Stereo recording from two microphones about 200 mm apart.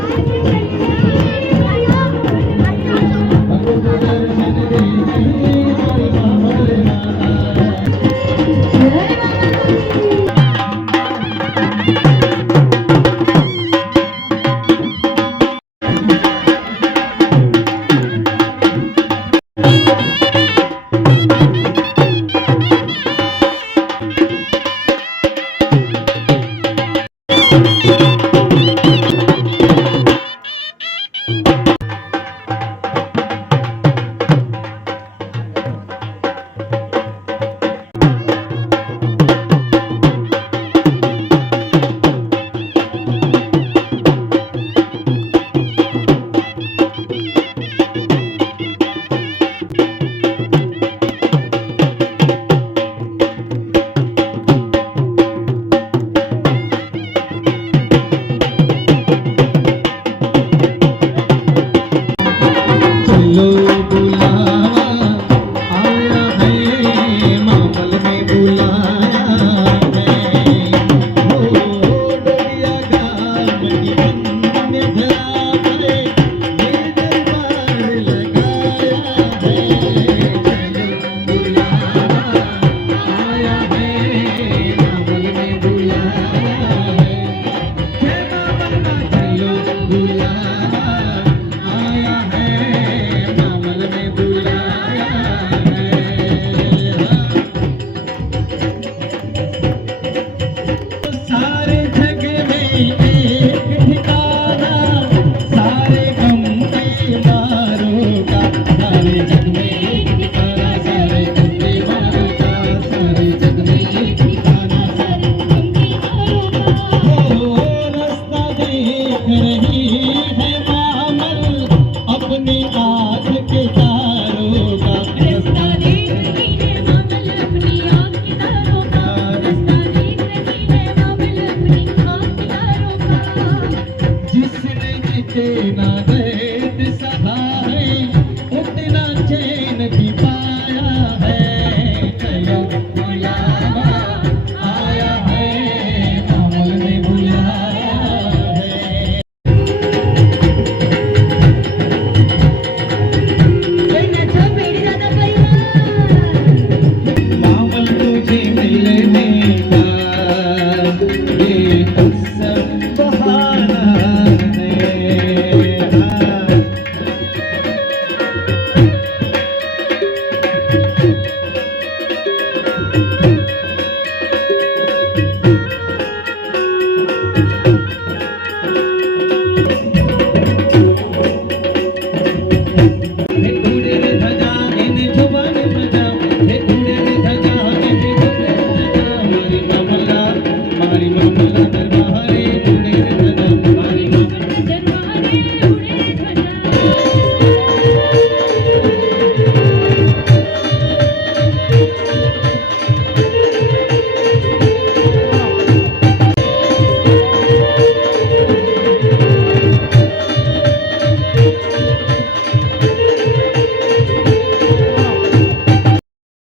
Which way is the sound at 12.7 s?
20° right (ahead or behind).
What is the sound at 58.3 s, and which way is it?
Music, 40° right (ahead or behind).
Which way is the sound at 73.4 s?
40° right (ahead or behind).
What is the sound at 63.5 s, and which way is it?
Music, 10° right (ahead or behind).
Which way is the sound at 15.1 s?
20° right (ahead or behind).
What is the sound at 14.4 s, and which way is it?
Music, 10° right (ahead or behind).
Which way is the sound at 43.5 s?
25° right (ahead or behind).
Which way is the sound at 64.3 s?
25° right (ahead or behind).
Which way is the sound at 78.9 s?
40° right (ahead or behind).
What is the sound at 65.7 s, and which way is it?
Music, 30° right (ahead or behind).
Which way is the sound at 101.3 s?
45° right (ahead or behind).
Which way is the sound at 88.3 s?
55° right (ahead or behind).